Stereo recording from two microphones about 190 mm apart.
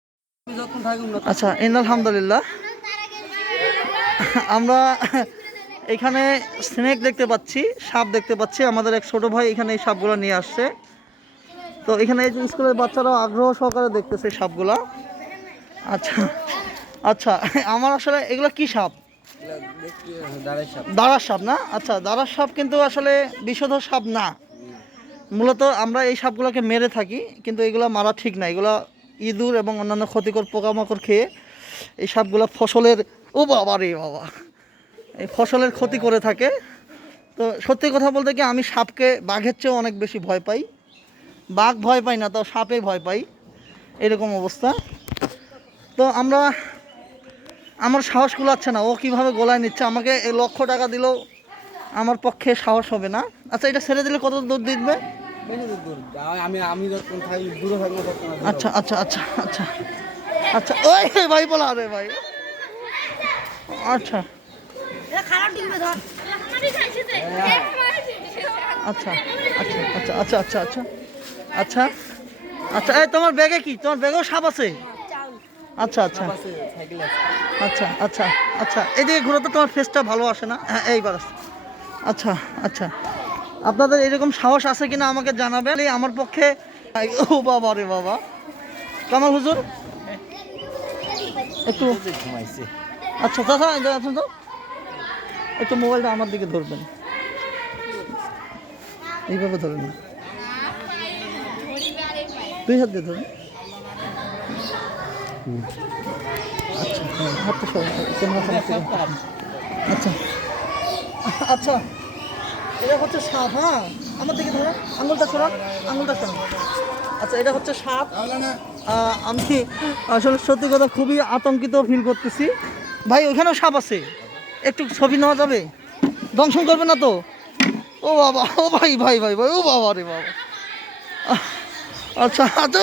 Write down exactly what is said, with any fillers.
আচ্ছা, আলহামদুলিল্লাহ। আমরা এখানে স্নেক দেখতে পাচ্ছি, সাপ দেখতে পাচ্ছি। আমাদের এক ছোট ভাই এখানে এই সাপগুলো নিয়ে আসছে। তো এখানে এই যে স্কুলের বাচ্চারাও আগ্রহ সহকারে দেখতেছে সাপগুলা। আচ্ছা আচ্ছা, আমার আসলে এগুলো কি সাপ? দাঁড়ার সাপ না? আচ্ছা, দাঁড়ার সাপ কিন্তু আসলে বিষধর সাপ না। মূলত আমরা এই সাপগুলোকে মেরে থাকি, কিন্তু এগুলো মারা ঠিক না। এগুলো ইঁদুর এবং অন্যান্য ক্ষতিকর পোকামাকড় খেয়ে এই সাপগুলো ফসলের, ও বাবা রে বাবা, এই ফসলের ক্ষতি করে থাকে। তো সত্যি কথা বলতে কি, আমি সাপকে বাঘের চেয়েও অনেক বেশি ভয় পাই। বাঘ ভয় পাই না, তো সাপে ভয় পাই, এরকম অবস্থা। তো আমরা, আমার সাহস কুলাচ্ছে না, ও কীভাবে গোলায় নিচ্ছে। আমাকে এই লক্ষ টাকা দিলেও আমার পক্ষে সাহস হবে না। আচ্ছা, এটা ছেড়ে দিলে কত দূর দিবে? আচ্ছা আচ্ছা আচ্ছা আচ্ছা আচ্ছা, ওই ভাই বলা রে ভাই। আচ্ছা আচ্ছা আচ্ছা আচ্ছা আচ্ছা আচ্ছা আচ্ছা আচ্ছা, এই তোমার ব্যাগে কি? তোমার ব্যাগেও সাপ আছে? আচ্ছা আচ্ছা আচ্ছা আচ্ছা আচ্ছা, এদিকে ঘুরে তো তোমার ফেসটা ভালো আসে না। হ্যাঁ, এইবার আসছে। আচ্ছা আচ্ছা, আপনাদের এরকম সাহস আছে কিনা আমাকে জানাবেন। আমার পক্ষে, ও বাবা রে বাবা, কামাল হুজুর একটু, আচ্ছা চাচা আছেন তো, একটু মোবাইলটা আমার দিকে ধরবেন, এইভাবে ধরেন না, দুই হাত দিয়ে ধরেন। আচ্ছা, হাতটা সরান। আচ্ছা আচ্ছা, এটা হচ্ছে সাপ। হ্যাঁ, আমার দিকে ধরেন, আঙুলটা সরান, আঙুলটা সরান। আচ্ছা, এটা হচ্ছে সাপ। আমি আসলে সত্যি কথা খুবই আতঙ্কিত ফিল করতেছি। ভাই, ওইখানেও সাপ আছে, একটু ছবি নেওয়া যাবে? দংশন করবে না তো? ও বাবা, ও ভাই ভাই ভাই ভাই, ও বাবা রে বাবা। আচ্ছা আচ্ছা।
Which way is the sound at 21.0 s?
Centre (ahead or behind).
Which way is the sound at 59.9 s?
65° left (ahead or behind).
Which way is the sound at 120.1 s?
15° left (ahead or behind).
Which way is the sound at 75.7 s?
Centre (ahead or behind).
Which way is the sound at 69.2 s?
65° left (ahead or behind).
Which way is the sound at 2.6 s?
60° left (ahead or behind).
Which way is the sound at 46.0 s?
5° left (ahead or behind).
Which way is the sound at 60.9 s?
10° right (ahead or behind).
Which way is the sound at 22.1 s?
Centre (ahead or behind).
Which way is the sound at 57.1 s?
40° left (ahead or behind).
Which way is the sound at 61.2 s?
5° left (ahead or behind).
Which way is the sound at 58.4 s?
Centre (ahead or behind).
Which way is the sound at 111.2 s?
25° left (ahead or behind).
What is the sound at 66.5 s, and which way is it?
Chatter, 65° left (ahead or behind).